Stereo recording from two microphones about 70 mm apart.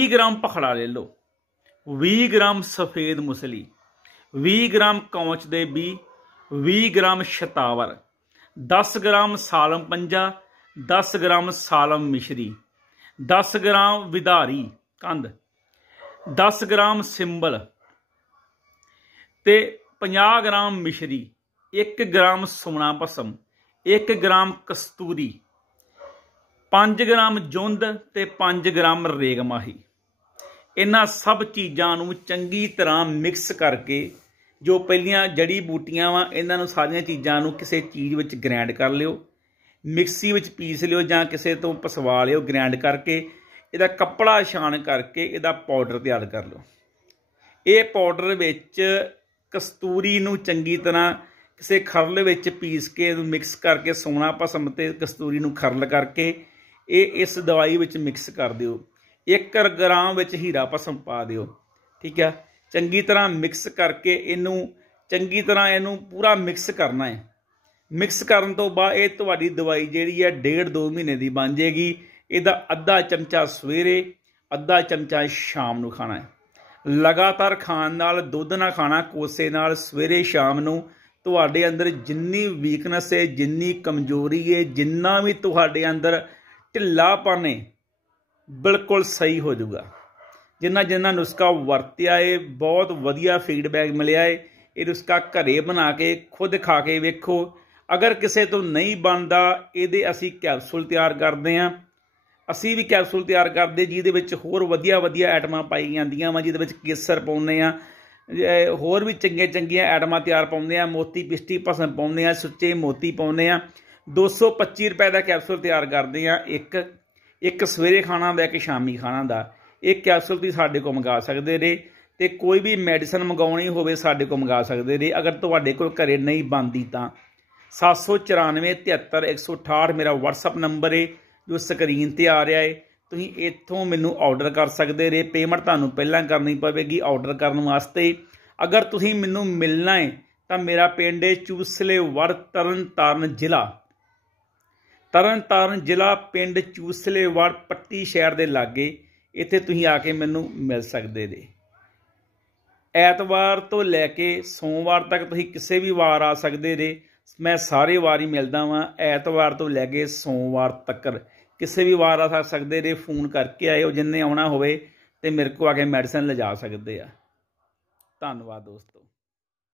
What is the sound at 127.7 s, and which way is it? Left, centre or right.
Speech, right.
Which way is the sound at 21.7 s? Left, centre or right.
Right.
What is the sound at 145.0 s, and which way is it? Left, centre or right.
Speech, right.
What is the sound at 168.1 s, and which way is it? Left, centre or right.
Speech, right.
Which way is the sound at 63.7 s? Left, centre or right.
Right.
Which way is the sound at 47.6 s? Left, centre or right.
Right.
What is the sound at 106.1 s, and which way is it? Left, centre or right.
Speech, right.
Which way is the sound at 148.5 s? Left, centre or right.
Right.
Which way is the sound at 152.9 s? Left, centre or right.
Right.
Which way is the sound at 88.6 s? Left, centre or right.
Right.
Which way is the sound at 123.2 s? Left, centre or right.
Right.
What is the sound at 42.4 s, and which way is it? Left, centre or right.
Speech, right.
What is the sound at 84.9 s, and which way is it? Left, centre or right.
Speech, right.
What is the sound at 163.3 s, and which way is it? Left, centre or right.
Speech, right.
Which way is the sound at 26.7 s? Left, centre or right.
Right.